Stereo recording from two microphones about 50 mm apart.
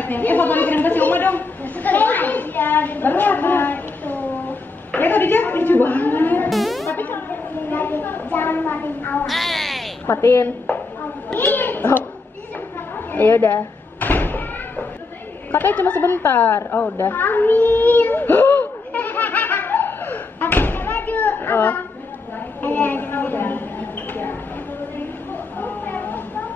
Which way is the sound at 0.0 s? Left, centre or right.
Left.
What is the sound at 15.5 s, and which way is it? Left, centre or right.
A woman's voice, left.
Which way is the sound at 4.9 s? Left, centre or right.
Left.